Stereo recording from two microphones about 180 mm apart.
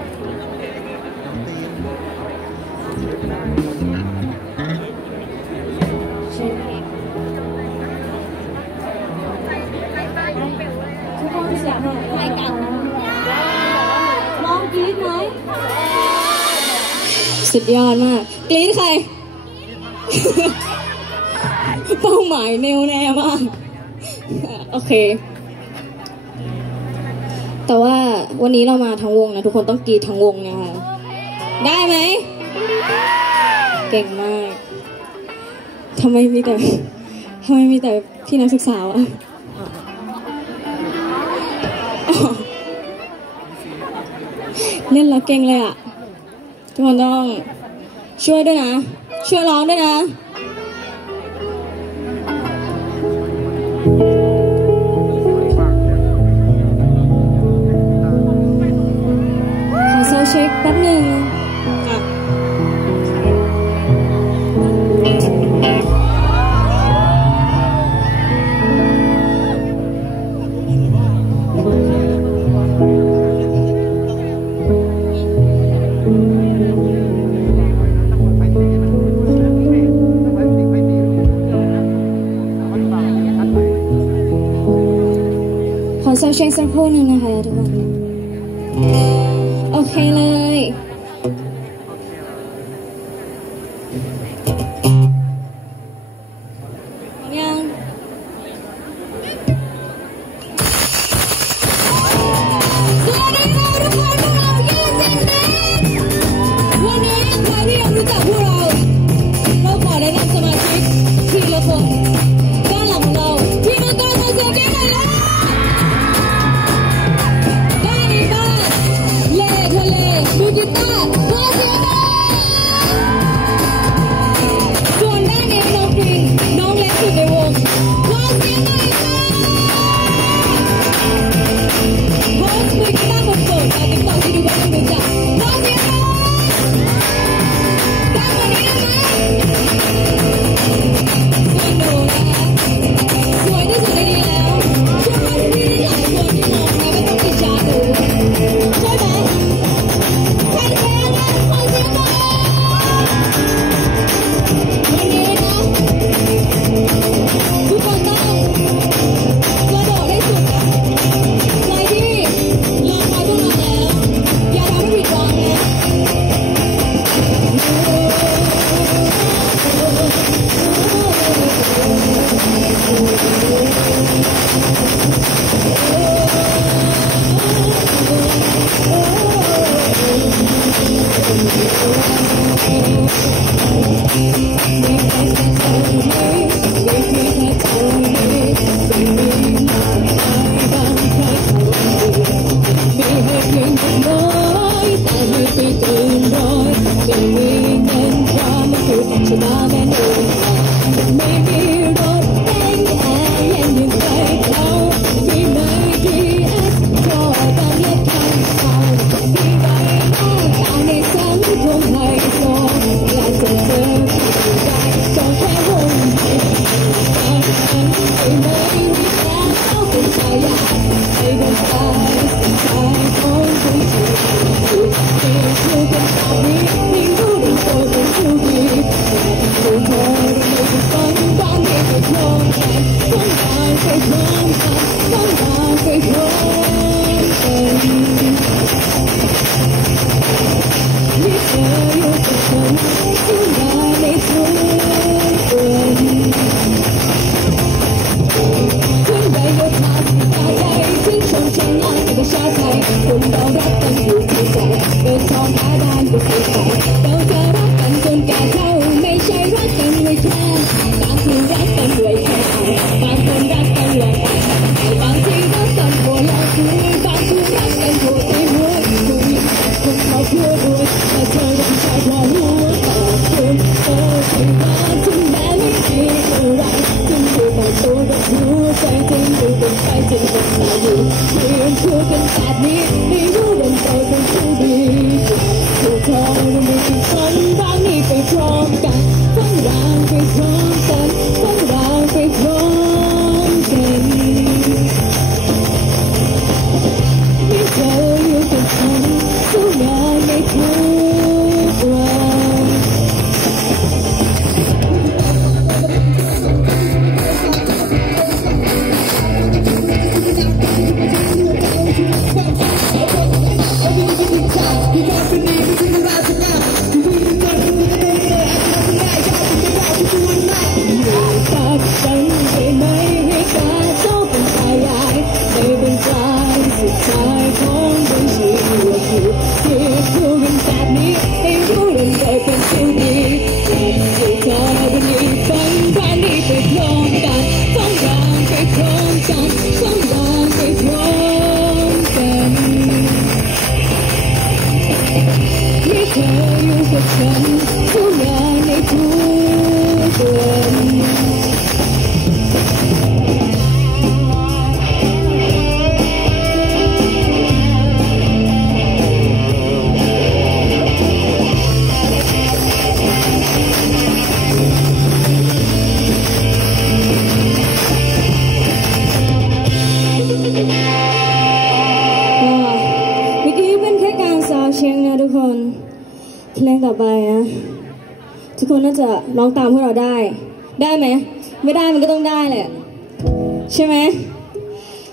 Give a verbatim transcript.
ทุกคนเสียงใครกันมองกรี๊ดไหมสุดยอดมากกรี๊ดใครเป้าหมายแน่วแน่มากโอเคแต่ว่าวันนี้เรามาทั้งวงนะทุกคนต้องกรี๊ดทั้งวงนะคะได้ไหมเก่งมากทำไมมีแต่ทำไมมีแต่พี่นักศึกษาอะเล่นแล้วเก่งเลยอะทุกคนต้องช่วยด้วยนะช่วยร้องด้วยนะขอโซเช็คแป๊บหนึ่งขอโซเช็คสักครู่หนึ่งนะคะทุกคนโอเคเลยยังสวัสดีค่ะทุกคนพวกเรายี่สิบเด็กวันนี้ใครที่ยังรู้จักพวกเราเราขอแนะนำสมาชิกทีละคนด้านหลังของเราที่มันต้องมาเจอกันหน่อยนะมือกีตาร์มาเสียงส่วนด้านนี้น้องปริงน้องเล็กสุดในวงมาเสียงหน่อยค่ะโพสต์มือกีตาร์บนโบสถ์แต่ติ๊กต็อกที่ดูบ้างไม่รู้จักมาเสียงหน่อยดังกว่านี้ได้ไหมส่วนหนูนะคะสวยที่สุดในนี้แล้วเชื่อว่าพี่ๆหลายคนที่มองนะไม่ต้องอิจฉาหนูใช่ไหมทุกคนต้องกระโดดให้สุดนะใครที่รอคอยพวกเราแล้วอย่าทำให้ผิดหวังนะ เพลงต่อไปนะทุกคนน่าจะร้องตามพวกเราได้ได้ไหมไม่ได้มันก็ต้องได้แหละใช่ไหม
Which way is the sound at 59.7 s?
15° right (ahead or behind).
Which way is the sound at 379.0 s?
35° right (ahead or behind).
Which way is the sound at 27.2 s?
35° right (ahead or behind).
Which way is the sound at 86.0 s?
35° right (ahead or behind).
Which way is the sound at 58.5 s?
35° right (ahead or behind).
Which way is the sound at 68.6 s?
40° right (ahead or behind).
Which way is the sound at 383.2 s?
40° right (ahead or behind).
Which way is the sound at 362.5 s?
40° right (ahead or behind).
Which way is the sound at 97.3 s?
35° right (ahead or behind).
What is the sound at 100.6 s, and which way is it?
Music, 35° right (ahead or behind).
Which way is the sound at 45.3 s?
35° right (ahead or behind).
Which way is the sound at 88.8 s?
35° right (ahead or behind).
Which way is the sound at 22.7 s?
35° right (ahead or behind).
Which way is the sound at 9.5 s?
60° left (ahead or behind).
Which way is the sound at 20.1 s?
35° right (ahead or behind).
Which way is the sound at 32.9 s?
15° right (ahead or behind).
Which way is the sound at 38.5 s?
35° right (ahead or behind).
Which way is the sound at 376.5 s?
35° right (ahead or behind).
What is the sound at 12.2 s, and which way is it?
Music, 35° left (ahead or behind).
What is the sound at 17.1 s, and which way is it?
A woman's voice, 35° right (ahead or behind).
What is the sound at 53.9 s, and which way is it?
Music, 35° right (ahead or behind).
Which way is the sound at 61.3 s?
35° right (ahead or behind).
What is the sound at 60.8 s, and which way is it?
A woman's voice, 35° right (ahead or behind).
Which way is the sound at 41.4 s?
35° right (ahead or behind).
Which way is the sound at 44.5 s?
35° right (ahead or behind).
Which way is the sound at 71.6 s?
35° right (ahead or behind).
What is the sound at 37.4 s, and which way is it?
A woman's voice, 40° right (ahead or behind).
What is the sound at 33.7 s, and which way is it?
Speech, 35° right (ahead or behind).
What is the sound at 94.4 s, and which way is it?
Music, 35° right (ahead or behind).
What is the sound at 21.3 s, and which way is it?
Music, 40° right (ahead or behind).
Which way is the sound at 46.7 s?
35° right (ahead or behind).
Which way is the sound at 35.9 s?
40° right (ahead or behind).